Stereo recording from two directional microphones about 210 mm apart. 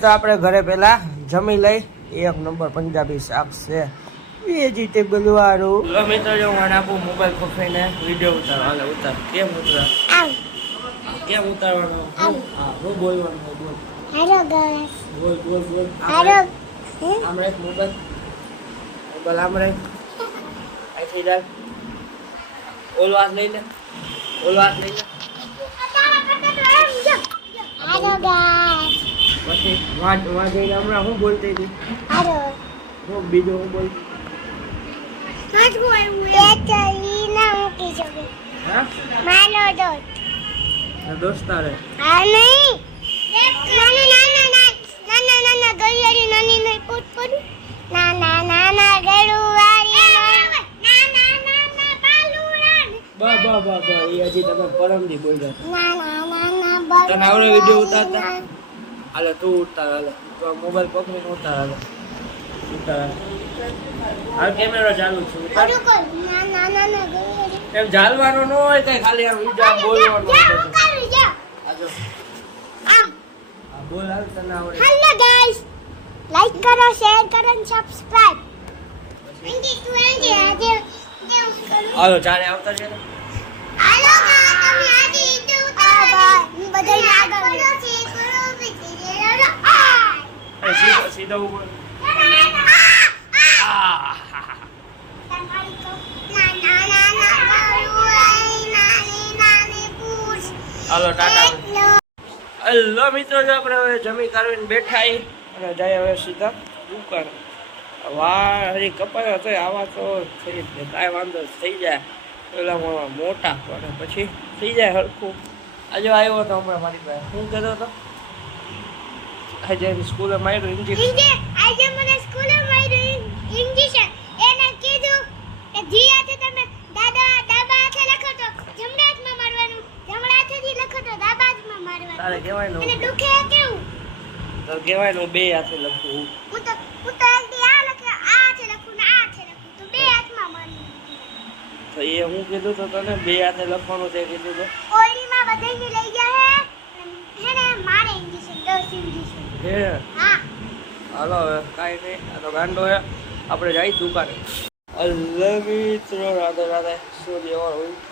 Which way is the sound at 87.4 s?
15° left (ahead or behind).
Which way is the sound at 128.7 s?
40° left (ahead or behind).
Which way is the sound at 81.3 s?
50° left (ahead or behind).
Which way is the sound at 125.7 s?
10° left (ahead or behind).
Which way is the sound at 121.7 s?
20° left (ahead or behind).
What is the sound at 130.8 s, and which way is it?
Children playing, 20° left (ahead or behind).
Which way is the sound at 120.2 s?
25° right (ahead or behind).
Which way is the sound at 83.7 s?
15° left (ahead or behind).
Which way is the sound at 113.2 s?
10° left (ahead or behind).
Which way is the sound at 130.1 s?
5° left (ahead or behind).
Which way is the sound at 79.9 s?
25° right (ahead or behind).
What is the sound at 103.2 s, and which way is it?
A man's voice, 5° left (ahead or behind).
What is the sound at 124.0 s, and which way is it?
Children playing, 20° left (ahead or behind).